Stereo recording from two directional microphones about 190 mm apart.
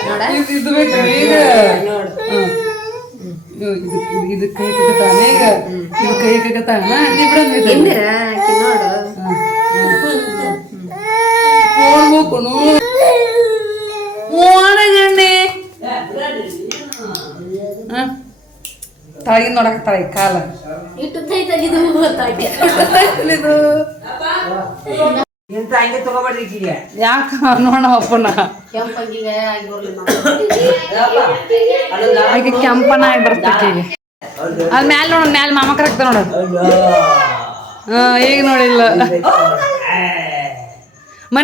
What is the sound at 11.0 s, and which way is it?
Child singing, 20° right (ahead or behind).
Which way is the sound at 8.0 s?
10° right (ahead or behind).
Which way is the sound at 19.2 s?
5° left (ahead or behind).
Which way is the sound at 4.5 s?
10° right (ahead or behind).